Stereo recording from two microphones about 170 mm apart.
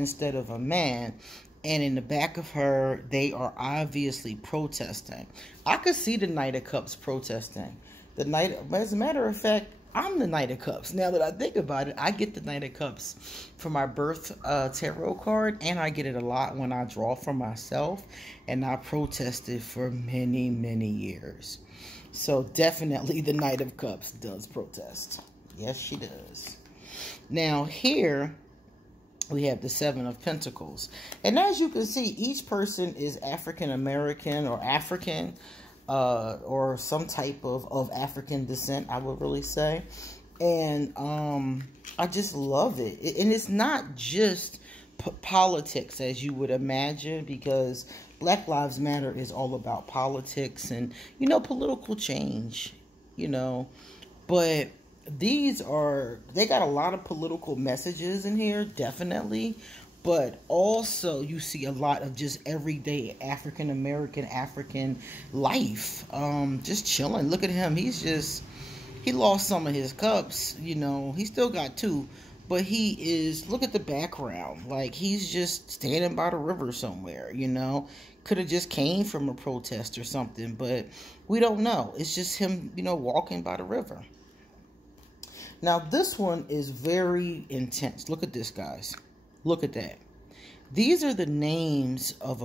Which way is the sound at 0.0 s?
15° left (ahead or behind).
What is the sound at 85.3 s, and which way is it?
Speech, 20° left (ahead or behind).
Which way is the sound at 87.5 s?
5° left (ahead or behind).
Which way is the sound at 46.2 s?
5° left (ahead or behind).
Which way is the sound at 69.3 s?
Centre (ahead or behind).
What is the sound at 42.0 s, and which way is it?
Speech, 15° left (ahead or behind).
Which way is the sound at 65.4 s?
Centre (ahead or behind).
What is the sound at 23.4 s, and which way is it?
Speech, 5° left (ahead or behind).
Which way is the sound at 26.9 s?
5° left (ahead or behind).